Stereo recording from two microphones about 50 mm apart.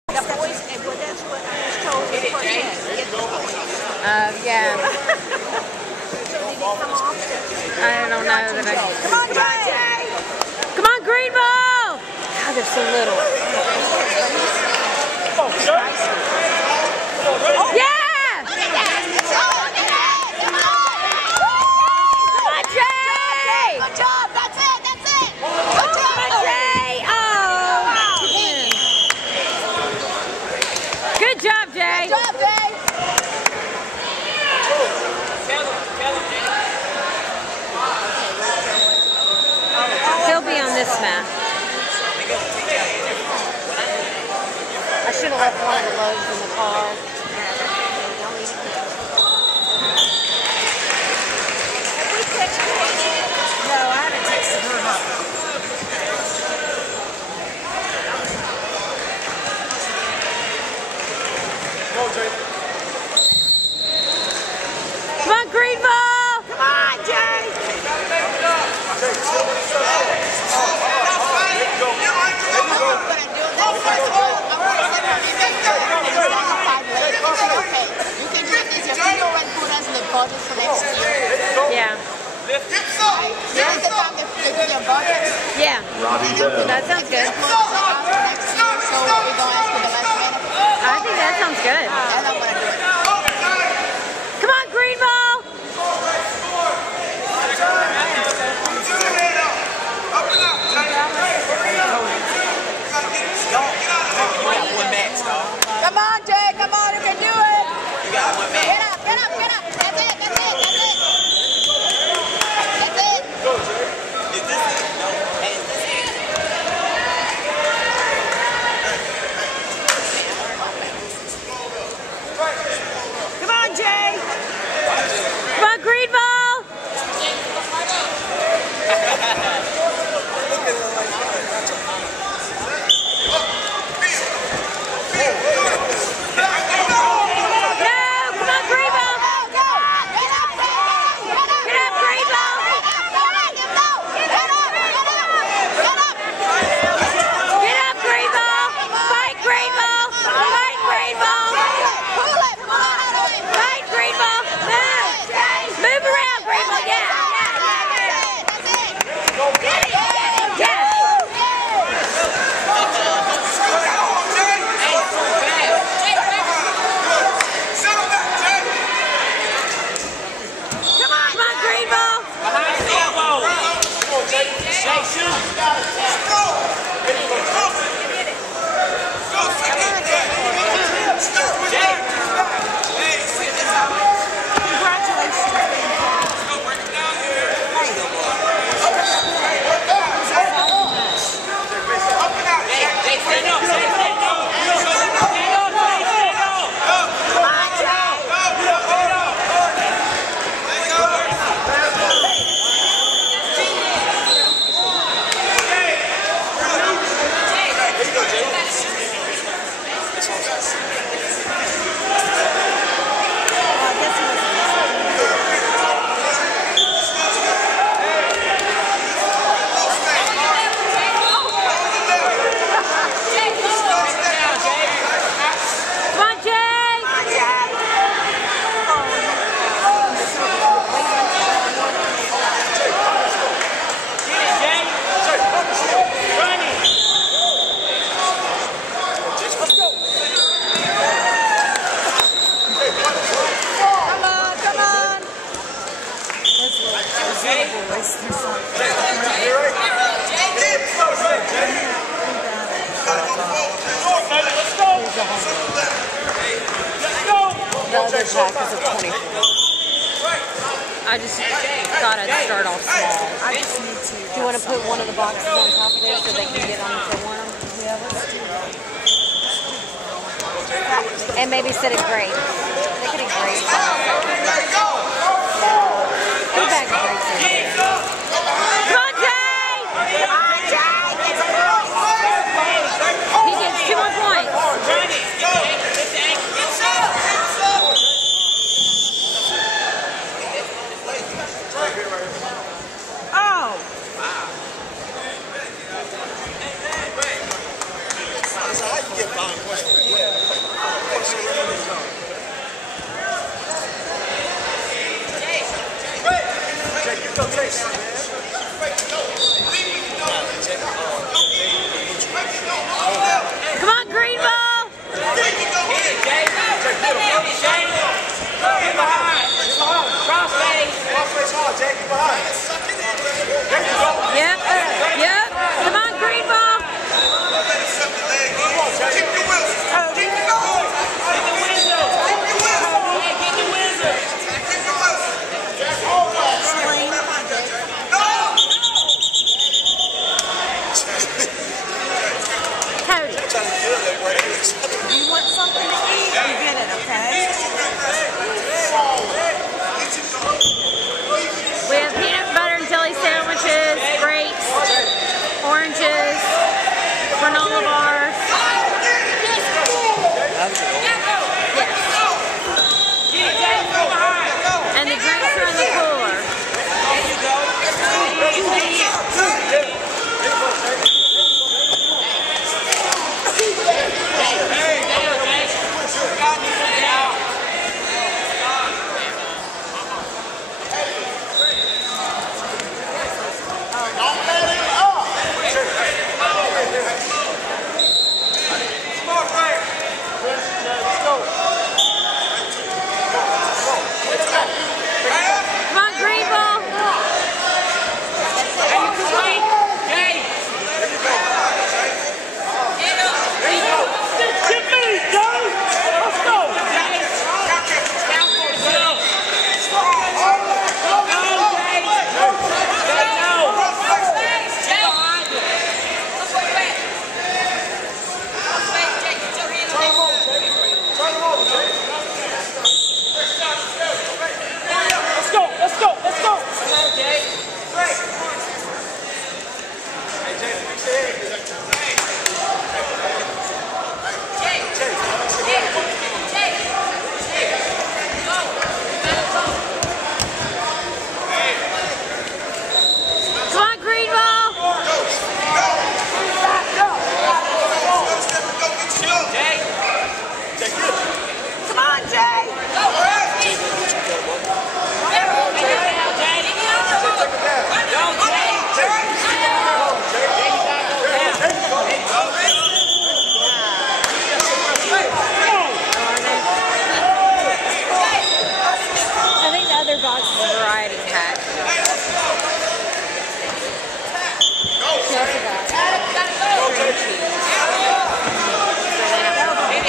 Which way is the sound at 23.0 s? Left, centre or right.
Centre.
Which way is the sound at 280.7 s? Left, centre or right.
Left.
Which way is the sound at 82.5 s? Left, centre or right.
Centre.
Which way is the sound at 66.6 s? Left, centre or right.
Left.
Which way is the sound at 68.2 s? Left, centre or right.
Centre.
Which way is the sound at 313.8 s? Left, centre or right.
Left.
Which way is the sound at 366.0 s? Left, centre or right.
Left.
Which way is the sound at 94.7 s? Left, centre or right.
Right.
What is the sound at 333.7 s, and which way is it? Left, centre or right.
Music, centre.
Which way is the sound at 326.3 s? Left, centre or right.
Left.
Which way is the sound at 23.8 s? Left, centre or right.
Right.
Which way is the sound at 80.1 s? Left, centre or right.
Right.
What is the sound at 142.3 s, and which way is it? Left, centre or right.
Run, right.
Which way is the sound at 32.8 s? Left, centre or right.
Right.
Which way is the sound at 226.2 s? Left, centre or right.
Left.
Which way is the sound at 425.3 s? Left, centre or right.
Right.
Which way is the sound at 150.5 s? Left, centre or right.
Left.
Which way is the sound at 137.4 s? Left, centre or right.
Centre.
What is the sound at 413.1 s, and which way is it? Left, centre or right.
Run, centre.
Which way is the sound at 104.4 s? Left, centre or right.
Left.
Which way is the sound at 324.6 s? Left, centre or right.
Centre.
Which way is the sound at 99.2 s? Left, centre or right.
Centre.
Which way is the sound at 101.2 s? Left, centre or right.
Left.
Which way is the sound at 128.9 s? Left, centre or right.
Left.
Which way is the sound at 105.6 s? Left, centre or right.
Right.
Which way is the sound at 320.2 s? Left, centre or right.
Centre.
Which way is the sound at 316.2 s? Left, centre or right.
Centre.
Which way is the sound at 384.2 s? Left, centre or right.
Centre.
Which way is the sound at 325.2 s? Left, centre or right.
Left.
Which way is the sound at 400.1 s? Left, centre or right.
Centre.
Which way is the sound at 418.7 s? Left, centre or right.
Centre.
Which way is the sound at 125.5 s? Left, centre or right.
Centre.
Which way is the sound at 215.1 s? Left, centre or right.
Centre.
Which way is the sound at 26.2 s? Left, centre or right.
Centre.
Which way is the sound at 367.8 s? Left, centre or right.
Centre.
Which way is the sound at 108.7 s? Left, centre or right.
Right.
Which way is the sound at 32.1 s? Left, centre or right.
Right.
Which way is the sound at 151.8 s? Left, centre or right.
Right.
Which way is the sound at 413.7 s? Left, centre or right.
Centre.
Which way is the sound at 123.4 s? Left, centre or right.
Left.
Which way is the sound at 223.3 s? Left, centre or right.
Centre.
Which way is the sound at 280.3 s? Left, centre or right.
Left.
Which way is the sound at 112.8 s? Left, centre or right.
Right.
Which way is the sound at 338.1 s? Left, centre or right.
Centre.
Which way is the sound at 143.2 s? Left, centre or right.
Right.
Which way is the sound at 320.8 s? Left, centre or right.
Centre.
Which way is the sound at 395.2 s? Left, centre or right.
Centre.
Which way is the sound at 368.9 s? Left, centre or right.
Centre.